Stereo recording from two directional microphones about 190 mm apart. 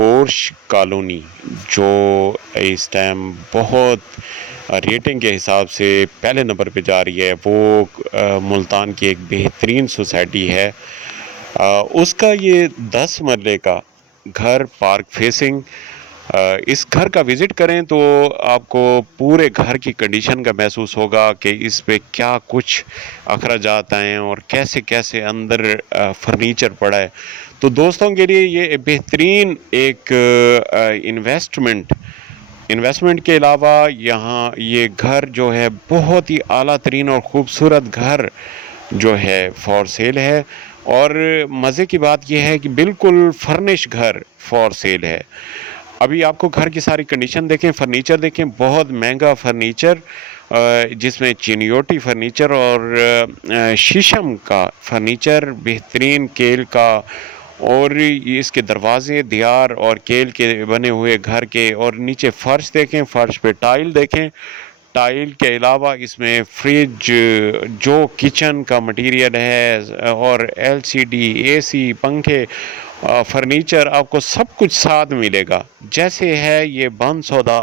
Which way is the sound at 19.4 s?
45° right (ahead or behind).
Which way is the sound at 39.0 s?
50° right (ahead or behind).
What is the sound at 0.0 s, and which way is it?
Speech, 45° right (ahead or behind).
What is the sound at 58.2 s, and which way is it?
Speech, 50° right (ahead or behind).